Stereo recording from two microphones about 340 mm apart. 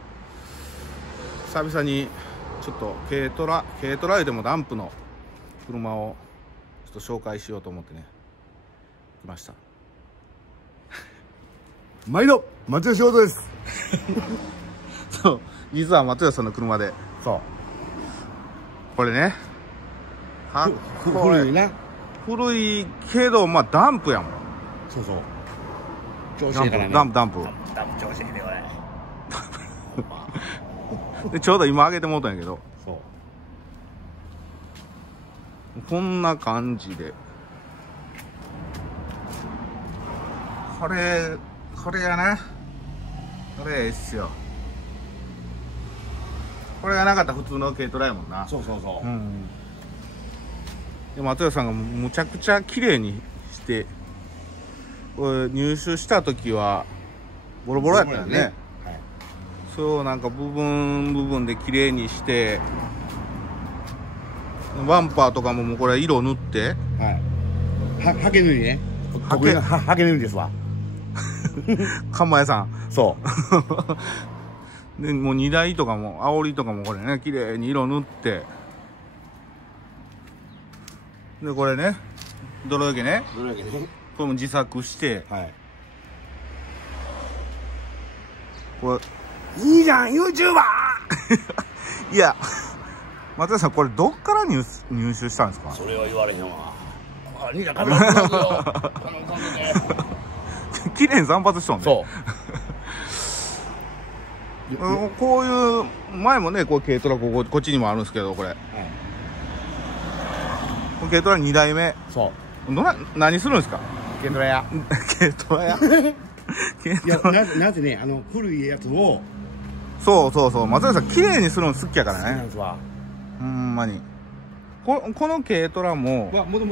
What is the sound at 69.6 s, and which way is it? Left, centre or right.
A man's voice, centre.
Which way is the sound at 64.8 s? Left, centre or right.
Centre.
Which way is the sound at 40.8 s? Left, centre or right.
Centre.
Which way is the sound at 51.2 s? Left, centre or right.
Centre.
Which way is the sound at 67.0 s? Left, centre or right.
Left.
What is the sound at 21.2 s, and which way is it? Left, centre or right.
A man's voice, right.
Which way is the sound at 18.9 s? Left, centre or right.
Centre.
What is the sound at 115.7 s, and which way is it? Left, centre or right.
Speech, centre.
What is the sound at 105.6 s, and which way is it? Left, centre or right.
Speech, centre.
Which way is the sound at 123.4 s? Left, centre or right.
Centre.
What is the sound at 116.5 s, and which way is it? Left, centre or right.
Speech, centre.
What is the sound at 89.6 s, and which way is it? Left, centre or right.
Speech, centre.